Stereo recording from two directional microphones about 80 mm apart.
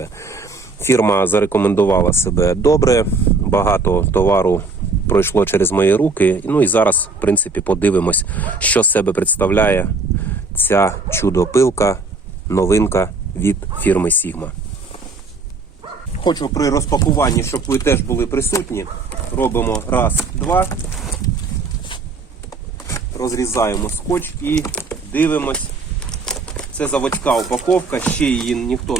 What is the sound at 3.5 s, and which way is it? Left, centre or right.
Speech, left.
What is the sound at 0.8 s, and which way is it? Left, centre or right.
Speech, left.